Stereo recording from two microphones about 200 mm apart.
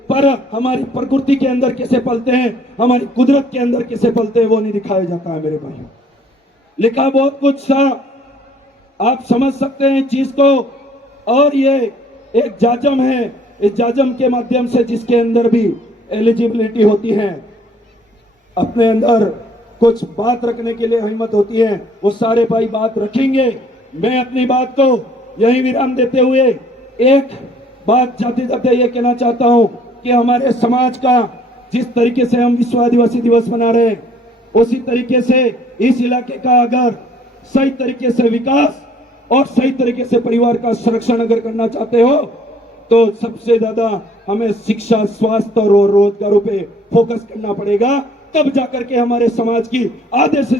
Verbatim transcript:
पर हमारी प्रकृति के अंदर कैसे पलते हैं, हमारी कुदरत के अंदर कैसे पलते हैं, वो नहीं दिखाया जाता है मेरे भाई। लिखा बहुत कुछ सा, आप समझ सकते हैं चीज को। और ये एक जाजम है, इस जाजम के माध्यम से जिसके अंदर भी एलिजिबिलिटी होती है, अपने अंदर कुछ बात रखने के लिए हिम्मत होती है, वो सारे भाई बात रखेंगे। मैं अपनी बात को यही विराम देते हुए एक बात जाते जाते ये कहना चाहता हूं कि हमारे समाज का जिस तरीके से हम विश्व आदिवासी दिवस मना रहे हैं, उसी तरीके से इस इलाके का अगर सही तरीके से विकास और सही तरीके से परिवार का संरक्षण अगर करना चाहते हो तो सबसे ज्यादा हमें शिक्षा, स्वास्थ्य और रोजगारों पे फोकस करना पड़ेगा। तब जाकर के हमारे समाज की आधे से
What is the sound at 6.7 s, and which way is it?
A man's voice, 30° left (ahead or behind).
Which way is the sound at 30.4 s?
60° left (ahead or behind).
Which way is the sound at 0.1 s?
30° left (ahead or behind).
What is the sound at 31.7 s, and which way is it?
Speech, 30° left (ahead or behind).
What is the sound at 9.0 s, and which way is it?
A man's voice, 30° left (ahead or behind).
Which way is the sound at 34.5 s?
40° left (ahead or behind).